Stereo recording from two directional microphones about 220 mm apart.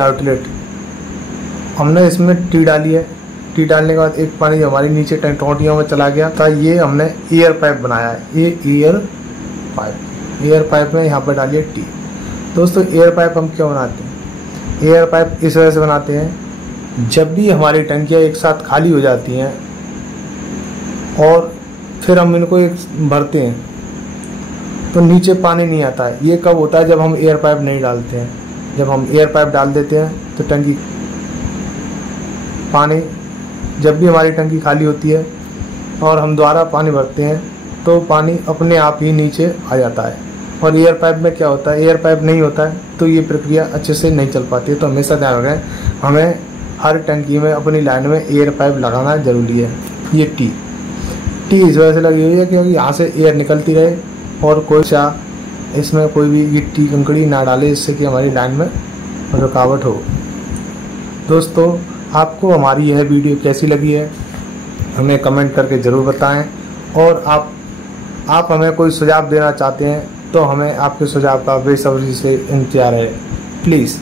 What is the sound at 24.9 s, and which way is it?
Speech, 15° right (ahead or behind).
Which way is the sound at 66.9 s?
30° right (ahead or behind).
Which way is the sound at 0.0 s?
15° right (ahead or behind).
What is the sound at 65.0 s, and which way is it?
Speech, 30° right (ahead or behind).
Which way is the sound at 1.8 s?
25° right (ahead or behind).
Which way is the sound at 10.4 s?
20° right (ahead or behind).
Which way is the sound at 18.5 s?
20° right (ahead or behind).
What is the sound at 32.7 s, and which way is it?
A man's voice, 15° right (ahead or behind).